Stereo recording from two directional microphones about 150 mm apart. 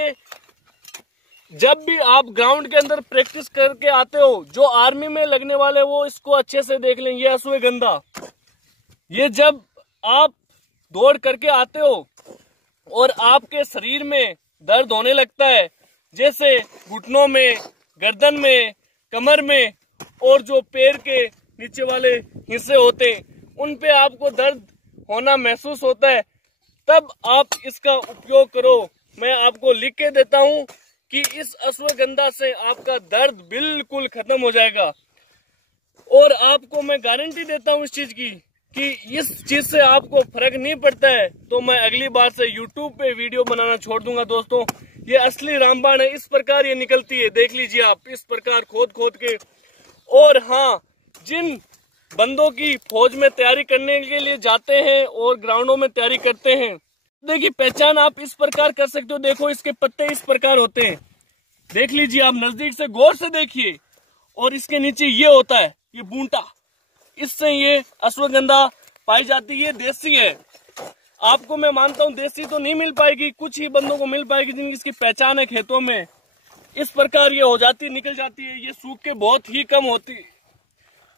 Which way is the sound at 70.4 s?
15° left (ahead or behind).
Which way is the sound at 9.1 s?
45° left (ahead or behind).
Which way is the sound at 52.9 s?
45° left (ahead or behind).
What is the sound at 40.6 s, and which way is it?
Speech, 70° left (ahead or behind).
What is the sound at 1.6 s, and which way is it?
Speech, 50° left (ahead or behind).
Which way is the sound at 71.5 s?
50° left (ahead or behind).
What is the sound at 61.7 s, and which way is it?
Speech, 65° left (ahead or behind).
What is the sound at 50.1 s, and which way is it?
Speech, 55° left (ahead or behind).